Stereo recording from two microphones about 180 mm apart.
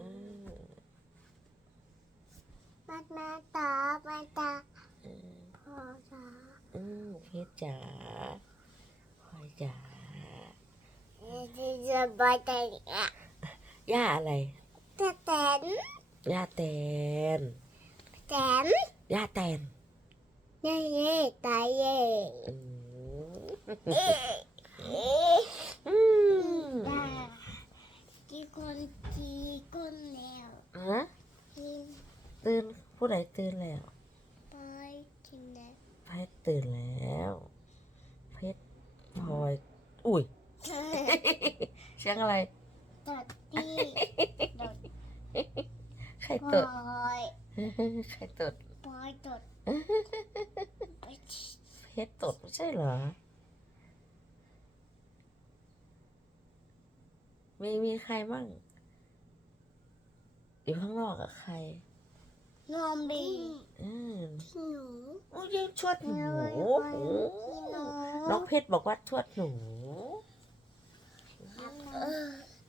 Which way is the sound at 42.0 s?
15° left (ahead or behind).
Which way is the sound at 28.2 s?
40° left (ahead or behind).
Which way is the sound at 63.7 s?
15° left (ahead or behind).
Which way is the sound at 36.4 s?
15° left (ahead or behind).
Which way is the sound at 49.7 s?
10° left (ahead or behind).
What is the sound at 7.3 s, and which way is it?
A child's voice, 5° right (ahead or behind).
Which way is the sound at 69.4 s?
20° left (ahead or behind).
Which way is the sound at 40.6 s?
35° left (ahead or behind).